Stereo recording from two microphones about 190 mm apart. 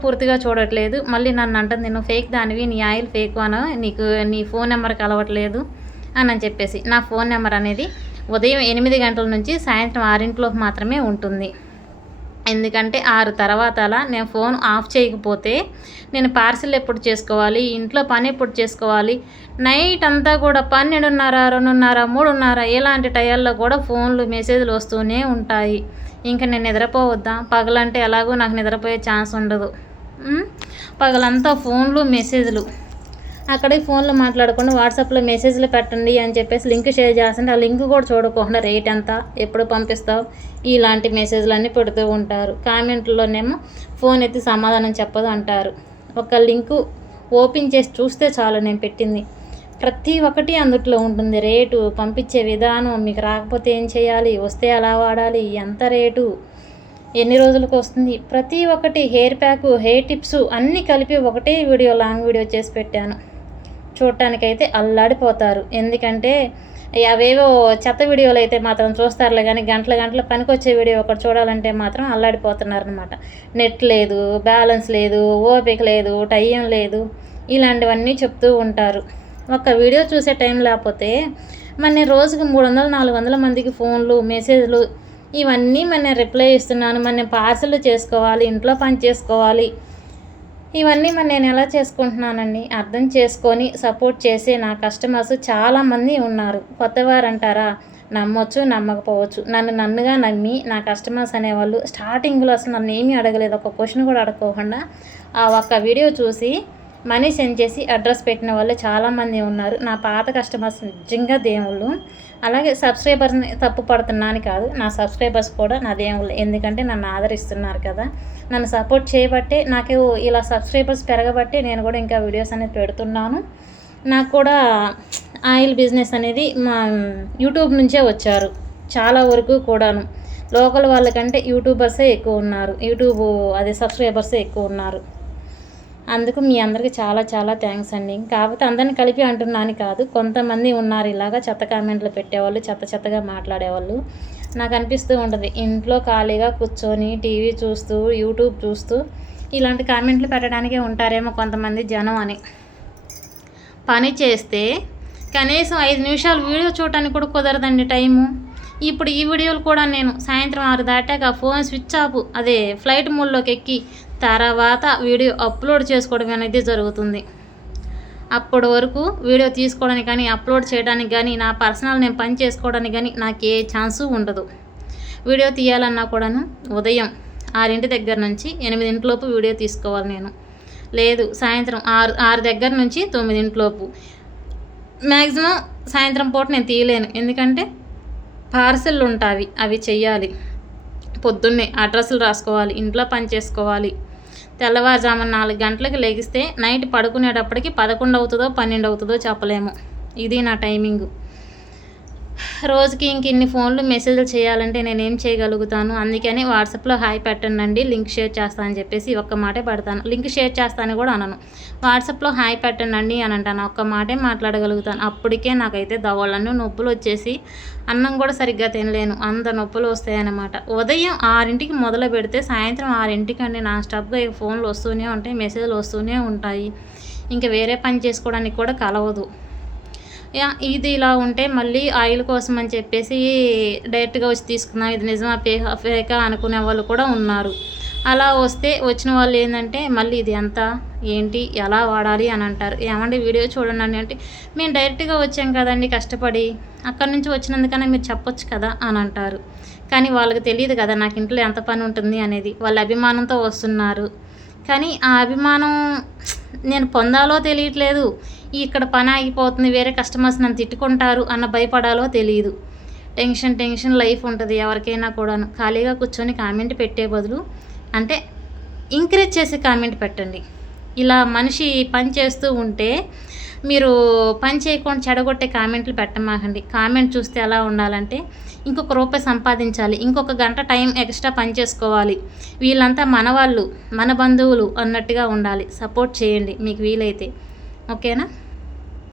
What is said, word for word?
పూర్తిగా చూడట్లేదు. మళ్ళీ నన్ను అంటుంది, నువ్వు ఫేక్ దానివి, నీ ఆయిల్ ఫేక్ అను, నీకు నీ ఫోన్ నెంబర్ కలవట్లేదు అని అని చెప్పేసి. నా ఫోన్ నెంబర్ అనేది ఉదయం ఎనిమిది గంటల నుంచి సాయంత్రం ఆరింటిలోపు మాత్రమే ఉంటుంది. ఎందుకంటే ఆరు తర్వాత అలా నేను ఫోన్ ఆఫ్ చేయకపోతే నేను పార్సిల్ ఎప్పుడు చేసుకోవాలి, ఇంట్లో పని ఎప్పుడు చేసుకోవాలి, నైట్ అంతా కూడా పన్నెండున్నర రెండున్నర మూడున్నర ఇలాంటి టైంలో కూడా ఫోన్లు మెసేజ్లు వస్తూనే ఉంటాయి. ఇంకా నేను నిద్రపోవద్దా? పగలంటే ఎలాగో నాకు నిద్రపోయే ఛాన్స్ ఉండదు. పగలంతా ఫోన్లు మెసేజ్లు, అక్కడికి ఫోన్లో మాట్లాడకుండా వాట్సాప్లో మెసేజ్లు పెట్టండి అని చెప్పేసి లింక్ షేర్ చేస్తుంటే ఆ లింక్ కూడా చూడకుండా రేట్ ఎంత, ఎప్పుడు పంపిస్తావు, ఇలాంటి మెసేజ్లు అన్నీ పెడుతూ ఉంటారు. కామెంట్లోనేమో ఫోన్ ఎత్తి సమాధానం చెప్పదు అంటారు. ఒక లింకు ఓపెన్ చేసి చూస్తే చాలు నేను పెట్టింది ప్రతి ఒక్కటి అందుట్లో ఉంటుంది. రేటు, పంపించే విధానం, మీకు రాకపోతే ఏం చేయాలి, వస్తే ఎలా వాడాలి, ఎంత రేటు, ఎన్ని రోజులకు వస్తుంది, ప్రతి ఒక్కటి, హెయిర్ ప్యాకు, హెయిర్ టిప్స్ అన్నీ కలిపి ఒకటే వీడియో, లాంగ్ వీడియో చేసి పెట్టాను. చూడటానికైతే అల్లాడిపోతారు. ఎందుకంటే అవేవో చెత్త వీడియోలు అయితే మాత్రం చూస్తారులే, కానీ గంటల గంటల పనికొచ్చే వీడియో ఒకటి చూడాలంటే మాత్రం అల్లాడిపోతున్నారు అనమాట. నెట్ లేదు, బ్యాలెన్స్ లేదు, ఓపిక లేదు, టైం లేదు, ఇలాంటివన్నీ చెప్తూ ఉంటారు. ఒక వీడియో చూసే టైం లేకపోతే మరి నేను రోజుకి మూడు వందల నాలుగు వందల మందికి ఫోన్లు, మెసేజ్లు ఇవన్నీ మరి నేను రిప్లై ఇస్తున్నాను. మరి నేను పార్సల్ చేసుకోవాలి, ఇంట్లో పని చేసుకోవాలి, ఇవన్నీ మరి నేను ఎలా చేసుకుంటున్నానండి? అర్థం చేసుకొని సపోర్ట్ చేసే నా కస్టమర్స్ చాలామంది ఉన్నారు. కొత్తవారు అంటారా, నమ్మొచ్చు నమ్మకపోవచ్చు. నన్ను నన్నుగా నమ్మి నా కస్టమర్స్ అనేవాళ్ళు స్టార్టింగ్లో అసలు నన్ను ఏమీ అడగలేదు, ఒక క్వశ్చన్ కూడా అడగకుండా ఆ ఒక్క వీడియో చూసి మనీ సెండ్ చేసి అడ్రస్ పెట్టిన వాళ్ళు చాలామంది ఉన్నారు. నా పాత కస్టమర్స్ నిజంగా దేవుళ్ళు. అలాగే సబ్స్క్రైబర్స్ని తప్పు పడుతున్నాను కాదు, నా సబ్స్క్రైబర్స్ కూడా నా దేవుళ్ళు. ఎందుకంటే నన్ను ఆదరిస్తున్నారు కదా, నన్ను సపోర్ట్ చేయబట్టే నాకు ఇలా సబ్స్క్రైబర్స్ పెరగబట్టే నేను కూడా ఇంకా వీడియోస్ అనేది పెడుతున్నాను. నాకు కూడా ఆయిల్ బిజినెస్ అనేది మా యూట్యూబ్ నుంచే వచ్చారు చాలా వరకు కూడాను. లోకల్ వాళ్ళకంటే యూట్యూబర్సే ఎక్కువ ఉన్నారు, యూట్యూబ్ అదే సబ్స్క్రైబర్సే ఎక్కువ ఉన్నారు. అందుకు మీ అందరికీ చాలా చాలా థ్యాంక్స్ అండి. కాకపోతే అందరిని కలిపి అంటున్నాను కాదు, కొంతమంది ఉన్నారు ఇలాగా చెత్త కామెంట్లు పెట్టేవాళ్ళు, చెత్త చెత్తగా మాట్లాడేవాళ్ళు. నాకు అనిపిస్తూ ఉంటుంది, ఇంట్లో ఖాళీగా కూర్చొని టీవీ చూస్తూ యూట్యూబ్ చూస్తూ ఇలాంటి కామెంట్లు పెట్టడానికే ఉంటారేమో కొంతమంది జనం అని. పని చేస్తే కనీసం ఐదు నిమిషాలు వీడియో చూడటానికి కూడా కుదరదండి టైము. ఇప్పుడు ఈ వీడియోలు కూడా నేను సాయంత్రం ఆరు దాటాక ఫోన్ స్విచ్ ఆఫ్ అదే ఫ్లైట్ మోడ్లోకి ఎక్కి తర్వాత వీడియో అప్లోడ్ చేసుకోవడం అనేది జరుగుతుంది. అప్పటి వరకు వీడియో తీసుకోవడానికి కానీ అప్లోడ్ చేయడానికి కానీ నా పర్సనల్ నేను పని చేసుకోవడానికి కానీ నాకు ఏ ఛాన్సు ఉండదు. వీడియో తీయాలన్నా కూడాను ఉదయం ఆరింటి దగ్గర నుంచి ఎనిమిదింటిలోపు వీడియో తీసుకోవాలి నేను. లేదు సాయంత్రం ఆరు ఆరు దగ్గర నుంచి తొమ్మిదింటిలోపు. మ్యాక్సిమం సాయంత్రం పూట నేను తీయలేను, ఎందుకంటే పార్సెల్ ఉంటాయి, అవి చెయ్యాలి. పొద్దున్నే అడ్రస్లు రాసుకోవాలి, ఇంట్లో పని చేసుకోవాలి. తెల్లవారుజామున నాలుగు గంటలకు లెగిస్తే నైట్ పడుకునేటప్పటికి పదకొండు అవుతుందో పన్నెండు అవుతుందో చెప్పలేము. ఇది నా టైమింగు. రోజుకి ఇంక ఇన్ని ఫోన్లు మెసేజ్లు చేయాలంటే నేనేం చేయగలుగుతాను? అందుకని వాట్సాప్లో హాయ్ పెట్టండి, లింక్ షేర్ చేస్తాను అని చెప్పేసి ఒక్క మాటే పెడతాను. లింక్ షేర్ చేస్తాను కూడా అనను, వాట్సాప్లో హాయ్ పెట్టండి అని అంటాను. ఒక్క మాటే మాట్లాడగలుగుతాను. అప్పటికే నాకైతే దవళ్ళన్నీ నొప్పులు వచ్చేసి అన్నం కూడా సరిగ్గా తినలేను, అంత నొప్పులు వస్తాయన్నమాట. ఉదయం ఆరింటికి మొదలు పెడితే సాయంత్రం ఆరింటికి అండి నా స్టాప్గా ఫోన్లు వస్తూనే ఉంటాయి, మెసేజ్లు వస్తూనే ఉంటాయి. ఇంకా వేరే పని చేసుకోవడానికి కూడా కలవదు. ఇది ఇలా ఉంటే మళ్ళీ ఆయిల్ కోసం అని చెప్పేసి డైరెక్ట్గా వచ్చి తీసుకున్నాం, ఇది నిజమా ఫేకా అనుకునే వాళ్ళు కూడా ఉన్నారు. అలా వస్తే వచ్చిన వాళ్ళు ఏంటంటే మళ్ళీ ఇది ఎంత ఏంటి ఎలా వాడాలి అని అంటారు. ఏమంటే వీడియో చూడండి అంటే మేము డైరెక్ట్గా వచ్చాం కదండి కష్టపడి, అక్కడి నుంచి వచ్చినందుకన్నా మీరు చెప్పొచ్చు కదా అని అంటారు. కానీ వాళ్ళకి తెలియదు కదా నాకు ఇంట్లో ఎంత పని ఉంటుంది అనేది. వాళ్ళ అభిమానంతో వస్తున్నారు, కానీ ఆ అభిమానం నేను పొందాలో తెలియట్లేదు. ఇక్కడ పని ఆగిపోతుంది, వేరే కస్టమర్స్ నన్ను తిట్టుకుంటారు అన్న భయపడాలో తెలియదు. టెన్షన్ టెన్షన్ లైఫ్ ఉంటుంది ఎవరికైనా కూడాను. ఖాళీగా కూర్చొని కామెంట్ పెట్టే బదులు అంటే ఎంకరేజ్ చేసి కామెంట్ పెట్టండి. ఇలా మనిషి పని చేస్తూ ఉంటే మీరు పని చేయకుండా చెడగొట్టే కామెంట్లు పెట్టమాకండి. కామెంట్ చూస్తే ఎలా ఉండాలంటే ఇంకొక రూపాయి సంపాదించాలి, ఇంకొక గంట టైం ఎక్స్ట్రా పని చేసుకోవాలి, వీళ్ళంతా మన వాళ్ళు మన బంధువులు అన్నట్టుగా ఉండాలి. సపోర్ట్ చేయండి మీకు వీలైతే, ఓకేనా?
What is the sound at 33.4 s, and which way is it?
A woman's voice, 15° left (ahead or behind).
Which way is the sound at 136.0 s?
15° left (ahead or behind).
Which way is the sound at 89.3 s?
15° left (ahead or behind).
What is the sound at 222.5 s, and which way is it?
A woman's voice, centre (ahead or behind).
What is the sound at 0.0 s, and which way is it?
A woman's voice, 5° left (ahead or behind).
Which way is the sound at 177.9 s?
Centre (ahead or behind).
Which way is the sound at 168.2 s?
Centre (ahead or behind).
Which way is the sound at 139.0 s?
15° left (ahead or behind).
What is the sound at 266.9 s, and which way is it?
A woman's voice, 5° right (ahead or behind).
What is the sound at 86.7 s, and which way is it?
A woman's voice, 15° left (ahead or behind).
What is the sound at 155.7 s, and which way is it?
A woman's voice, centre (ahead or behind).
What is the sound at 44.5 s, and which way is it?
A woman's voice, 15° left (ahead or behind).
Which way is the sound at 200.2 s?
5° right (ahead or behind).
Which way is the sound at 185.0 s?
Centre (ahead or behind).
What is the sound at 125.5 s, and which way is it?
A woman's voice, 15° left (ahead or behind).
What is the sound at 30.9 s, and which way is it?
A woman's voice, 5° right (ahead or behind).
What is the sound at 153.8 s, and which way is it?
A woman's voice, centre (ahead or behind).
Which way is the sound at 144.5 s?
15° left (ahead or behind).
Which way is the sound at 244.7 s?
Centre (ahead or behind).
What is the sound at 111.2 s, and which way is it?
A woman's voice, 10° left (ahead or behind).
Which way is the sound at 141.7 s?
15° left (ahead or behind).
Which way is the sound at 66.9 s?
15° left (ahead or behind).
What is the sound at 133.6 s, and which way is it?
A woman's voice, 10° left (ahead or behind).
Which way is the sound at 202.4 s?
Centre (ahead or behind).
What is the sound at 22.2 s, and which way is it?
A woman's voice, centre (ahead or behind).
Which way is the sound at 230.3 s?
Centre (ahead or behind).